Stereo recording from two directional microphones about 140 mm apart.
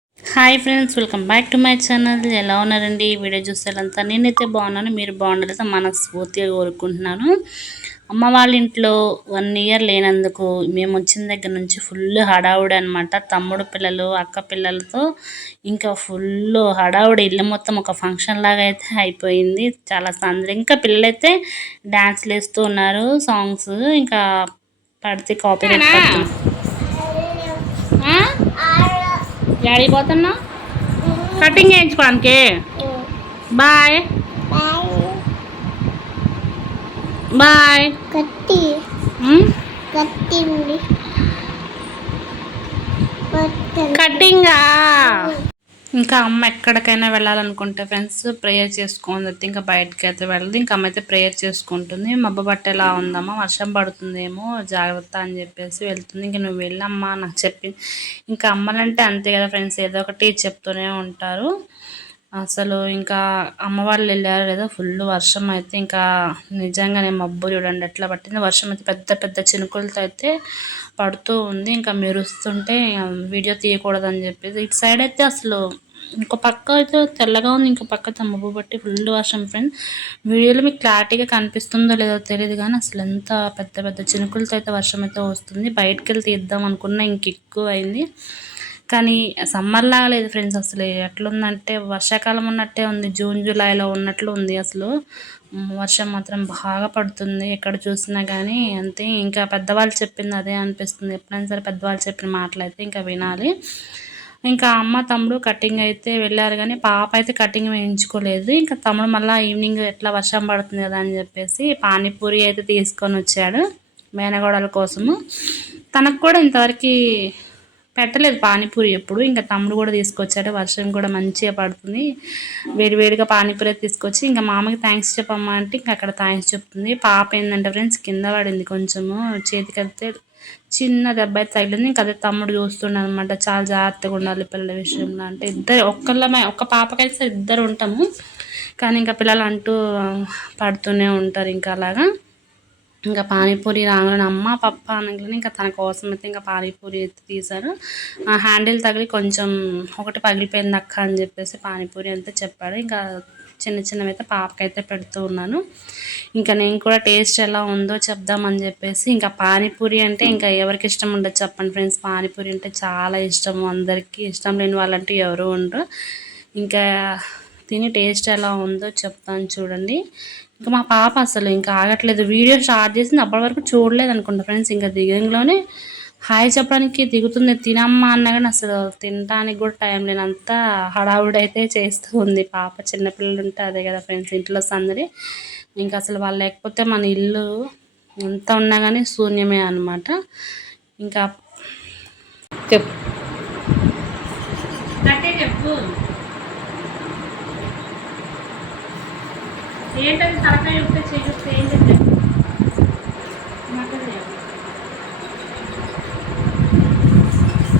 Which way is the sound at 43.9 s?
10° left (ahead or behind).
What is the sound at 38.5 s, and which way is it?
A child's voice, 20° right (ahead or behind).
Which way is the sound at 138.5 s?
20° right (ahead or behind).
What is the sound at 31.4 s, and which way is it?
A woman's voice, centre (ahead or behind).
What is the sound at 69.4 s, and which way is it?
Speech, 25° right (ahead or behind).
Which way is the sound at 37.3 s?
5° left (ahead or behind).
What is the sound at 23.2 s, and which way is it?
A woman's voice, centre (ahead or behind).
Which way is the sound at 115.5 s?
15° right (ahead or behind).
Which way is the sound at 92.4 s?
15° right (ahead or behind).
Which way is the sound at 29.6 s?
Centre (ahead or behind).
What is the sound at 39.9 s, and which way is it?
Child singing, 20° right (ahead or behind).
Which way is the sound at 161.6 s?
20° right (ahead or behind).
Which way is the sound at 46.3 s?
15° right (ahead or behind).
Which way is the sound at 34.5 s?
20° left (ahead or behind).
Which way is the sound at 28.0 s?
Centre (ahead or behind).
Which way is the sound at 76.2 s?
35° right (ahead or behind).